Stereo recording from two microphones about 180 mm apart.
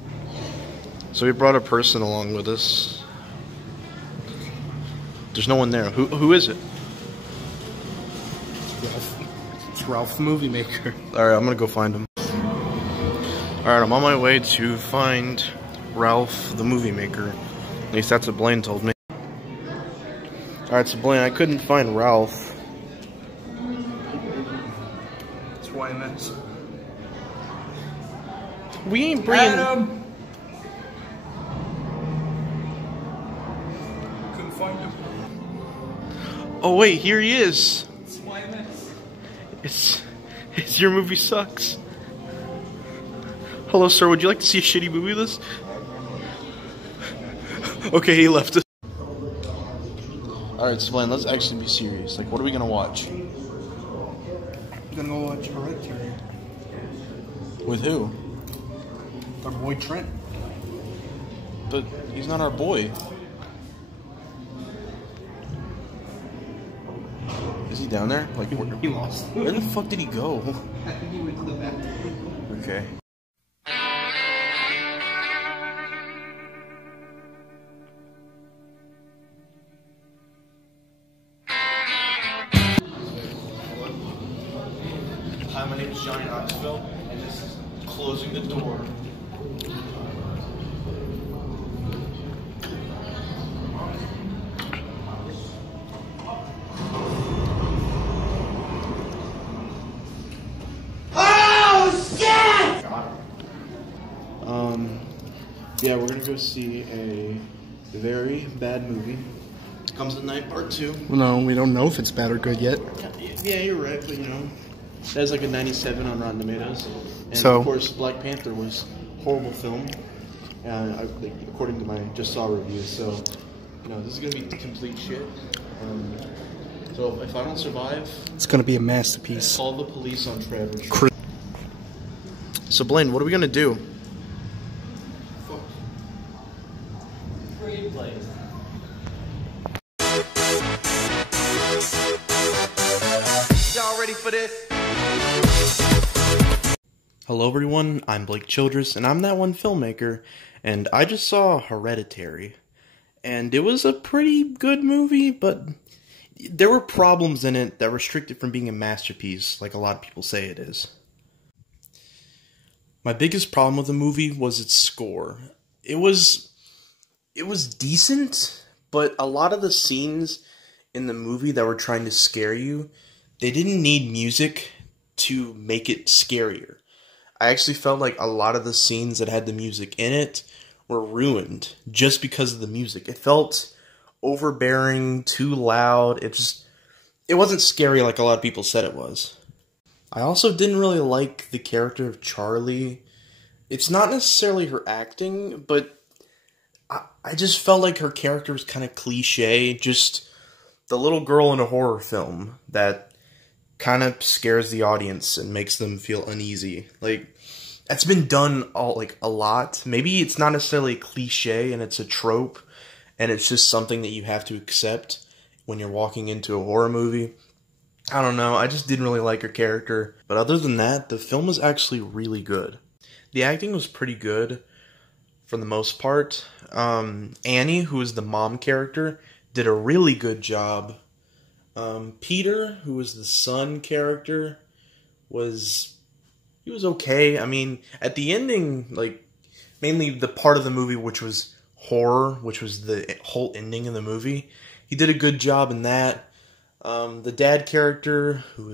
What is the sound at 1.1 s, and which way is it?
A man's voice, 5° right (ahead or behind).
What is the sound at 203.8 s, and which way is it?
Speech, 5° left (ahead or behind).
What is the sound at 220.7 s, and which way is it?
Speech, 45° left (ahead or behind).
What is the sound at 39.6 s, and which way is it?
A man's voice, 10° right (ahead or behind).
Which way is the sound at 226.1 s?
5° left (ahead or behind).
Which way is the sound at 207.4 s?
35° left (ahead or behind).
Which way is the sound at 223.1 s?
5° left (ahead or behind).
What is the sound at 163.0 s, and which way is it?
Speech, 50° left (ahead or behind).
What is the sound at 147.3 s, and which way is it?
Speech, 55° left (ahead or behind).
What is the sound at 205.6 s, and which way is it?
Speech, 40° left (ahead or behind).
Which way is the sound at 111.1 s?
25° right (ahead or behind).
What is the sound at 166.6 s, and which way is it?
Speech, 25° left (ahead or behind).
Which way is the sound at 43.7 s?
10° right (ahead or behind).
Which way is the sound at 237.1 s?
10° left (ahead or behind).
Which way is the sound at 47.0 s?
5° right (ahead or behind).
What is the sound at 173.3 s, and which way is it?
Speech, 35° left (ahead or behind).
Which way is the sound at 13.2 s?
5° right (ahead or behind).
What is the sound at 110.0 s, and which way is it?
A man's voice, centre (ahead or behind).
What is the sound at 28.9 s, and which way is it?
A man's voice, centre (ahead or behind).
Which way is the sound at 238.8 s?
25° left (ahead or behind).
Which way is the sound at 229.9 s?
15° left (ahead or behind).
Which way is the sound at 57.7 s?
25° left (ahead or behind).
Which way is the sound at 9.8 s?
15° right (ahead or behind).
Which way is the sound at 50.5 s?
25° left (ahead or behind).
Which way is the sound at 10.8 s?
Centre (ahead or behind).